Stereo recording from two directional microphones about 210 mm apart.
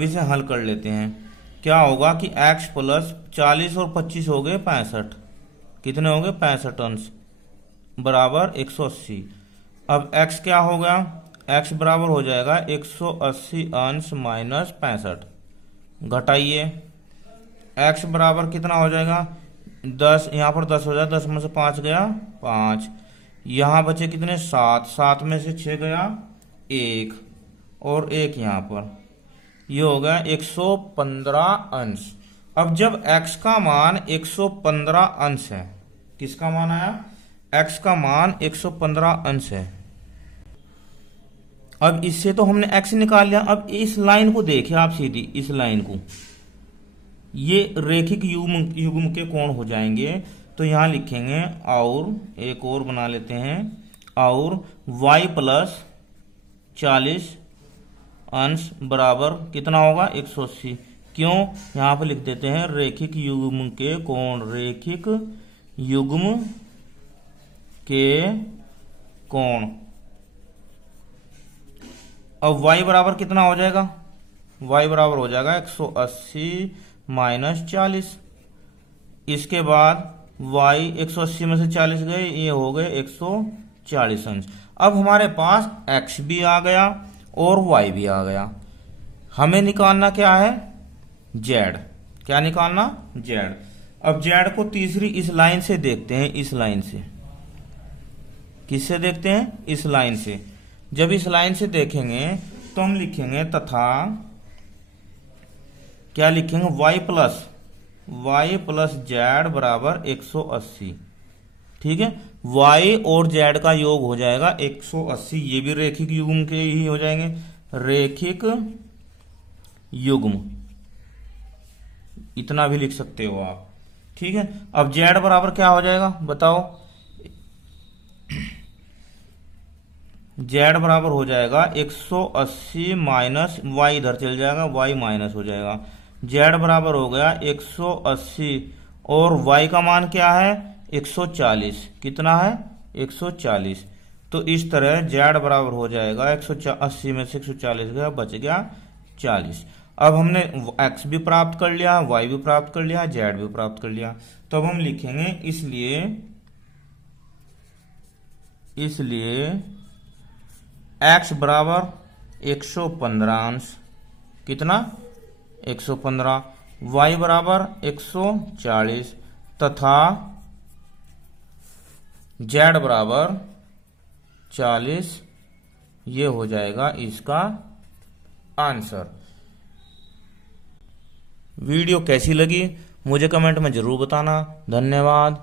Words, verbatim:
इसे हल कर लेते हैं। क्या होगा कि x प्लस चालीस और पच्चीस हो गए पैंसठ, कितने हो गए पैंसठ अंश बराबर एक सौ अस्सी। अब x क्या हो गया, x बराबर हो जाएगा एक सौ अस्सी अंश माइनस पैंसठ, घटाइए x बराबर कितना हो जाएगा दस, यहाँ पर दस हो जाए, दस में से पाँच गया पाँच, यहाँ बचे कितने सात, सात में से छः गया एक और एक यहाँ पर, ये हो गया एक सौ पंद्रह अंश। अब जब x का मान एक सौ पंद्रह अंश है, किसका मान आया x का मान एक सौ पंद्रह अंश है। अब इससे तो हमने x निकाल लिया। अब इस लाइन को देखिए आप सीधी, इस लाइन को, ये रेखिक युग्म युग्म के कोण हो जाएंगे। तो यहां लिखेंगे और एक और बना लेते हैं, और y प्लस चालीस अंश बराबर कितना होगा एक सौ अस्सी। क्यों, यहां पर लिख देते हैं रेखिक युग्म के कोण, रेखिक युग्म के कोण। अब y बराबर कितना हो जाएगा, y बराबर हो जाएगा एक सौ अस्सी माइनस चालीस। इसके बाद y एक सौ अस्सी में से चालीस गए, ये हो गए एक सौ चालीस अंश। अब हमारे पास x भी आ गया और y भी आ गया। हमें निकालना क्या है z, क्या निकालना z। अब z को तीसरी इस लाइन से देखते हैं, इस लाइन से, किससे देखते हैं इस लाइन से। जब इस लाइन से देखेंगे तो हम लिखेंगे तथा, क्या लिखेंगे y plus y plus Z बराबर एक सौ अस्सी। ठीक है, y और z का योग हो जाएगा एक सौ अस्सी। ये भी रेखिक युग्म के ही हो जाएंगे, रेखिक युग्म, इतना भी लिख सकते हो आप। ठीक है, अब z बराबर क्या हो जाएगा बताओ, z बराबर हो जाएगा एक सौ अस्सी माइनस y, इधर चल जाएगा y माइनस हो जाएगा। z बराबर हो गया एक सौ अस्सी और y का मान क्या है एक सौ चालीस, कितना है एक सौ चालीस। तो इस तरह z बराबर हो जाएगा एक सौ अस्सी में से एक सौ चालीस गया, बच गया चालीस। अब हमने x भी प्राप्त कर लिया, y भी प्राप्त कर लिया, z भी प्राप्त कर लिया। तो अब हम लिखेंगे इसलिए इसलिए x बराबर एक सौ पंद्रह अंश, कितना एक सौ पंद्रह, y बराबर एक सौ चालीस तथा z बराबर चालीस, ये हो जाएगा इसका आंसर। वीडियो कैसी लगी मुझे कमेंट में जरूर बताना। धन्यवाद।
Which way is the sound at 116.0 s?
25° right (ahead or behind).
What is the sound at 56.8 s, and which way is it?
Speech, 30° right (ahead or behind).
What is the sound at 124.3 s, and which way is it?
A man's voice, 30° right (ahead or behind).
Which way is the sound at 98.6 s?
35° right (ahead or behind).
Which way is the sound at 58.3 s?
30° right (ahead or behind).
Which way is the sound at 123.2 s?
45° right (ahead or behind).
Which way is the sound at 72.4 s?
30° right (ahead or behind).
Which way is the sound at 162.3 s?
15° right (ahead or behind).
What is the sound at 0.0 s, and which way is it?
Speech, 35° right (ahead or behind).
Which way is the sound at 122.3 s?
20° right (ahead or behind).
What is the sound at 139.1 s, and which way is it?
A man's voice, 25° right (ahead or behind).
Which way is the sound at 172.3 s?
25° right (ahead or behind).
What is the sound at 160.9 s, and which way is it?
Speech, 20° right (ahead or behind).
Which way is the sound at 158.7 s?
20° right (ahead or behind).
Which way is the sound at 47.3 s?
25° right (ahead or behind).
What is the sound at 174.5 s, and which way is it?
Speech, 25° right (ahead or behind).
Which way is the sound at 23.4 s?
30° right (ahead or behind).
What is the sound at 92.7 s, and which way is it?
Speech, 35° right (ahead or behind).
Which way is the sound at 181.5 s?
30° right (ahead or behind).